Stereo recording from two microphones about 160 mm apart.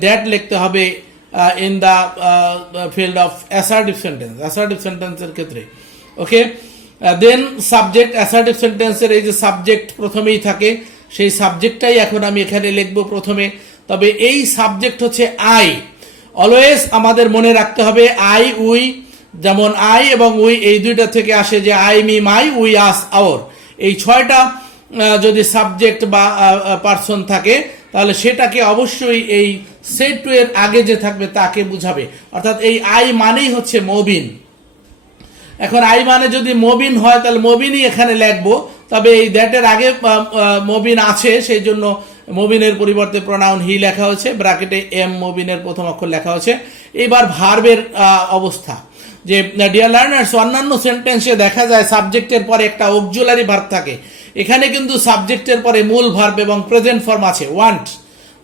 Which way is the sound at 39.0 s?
50° right (ahead or behind).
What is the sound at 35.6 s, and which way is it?
Speech, 55° right (ahead or behind).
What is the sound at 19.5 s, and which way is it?
A man's voice, 45° right (ahead or behind).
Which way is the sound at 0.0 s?
50° right (ahead or behind).